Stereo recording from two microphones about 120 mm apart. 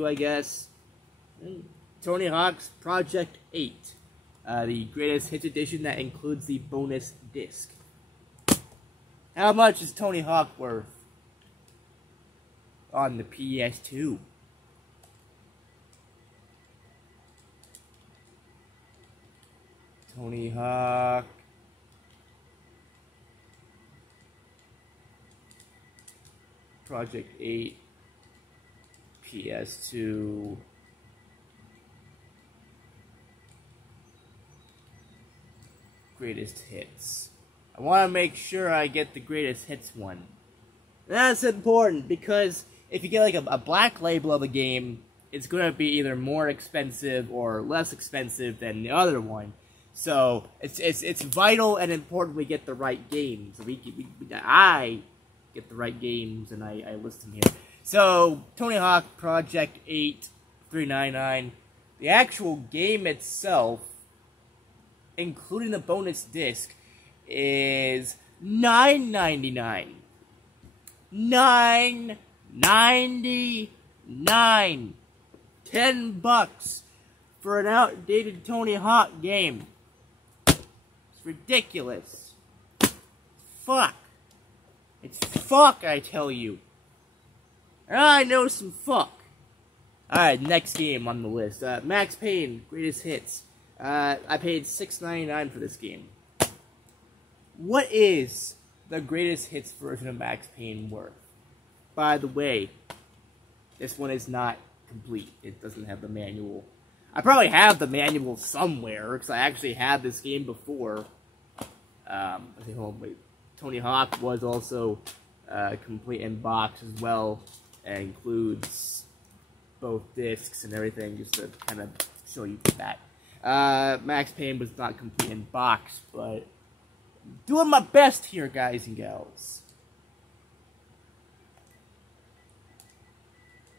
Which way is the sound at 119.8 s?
20° right (ahead or behind).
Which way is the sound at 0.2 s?
10° right (ahead or behind).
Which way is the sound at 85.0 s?
10° right (ahead or behind).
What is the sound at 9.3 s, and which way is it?
Speech, 10° right (ahead or behind).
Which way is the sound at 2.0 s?
10° right (ahead or behind).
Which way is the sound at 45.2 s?
15° right (ahead or behind).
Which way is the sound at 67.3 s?
20° right (ahead or behind).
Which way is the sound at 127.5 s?
15° right (ahead or behind).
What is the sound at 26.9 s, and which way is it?
Speech, 15° right (ahead or behind).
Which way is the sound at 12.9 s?
20° right (ahead or behind).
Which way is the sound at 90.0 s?
20° right (ahead or behind).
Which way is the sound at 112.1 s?
15° right (ahead or behind).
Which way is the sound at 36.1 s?
20° right (ahead or behind).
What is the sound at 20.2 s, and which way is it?
Speech, 20° right (ahead or behind).